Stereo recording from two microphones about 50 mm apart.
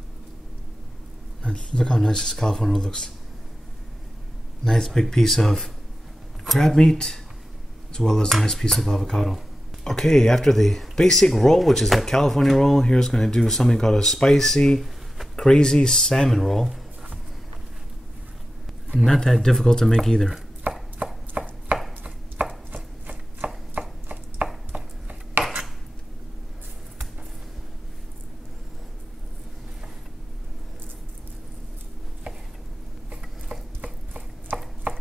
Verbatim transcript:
Look how nice this California looks. Nice big piece of crab meat, as well as a nice piece of avocado. Okay, after the basic roll, which is that California roll, here's going to do something called a spicy, crazy salmon roll. Not that difficult to make either.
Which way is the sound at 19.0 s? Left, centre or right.
Centre.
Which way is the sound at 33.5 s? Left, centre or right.
Right.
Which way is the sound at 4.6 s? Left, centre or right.
Centre.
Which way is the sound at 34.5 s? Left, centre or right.
Right.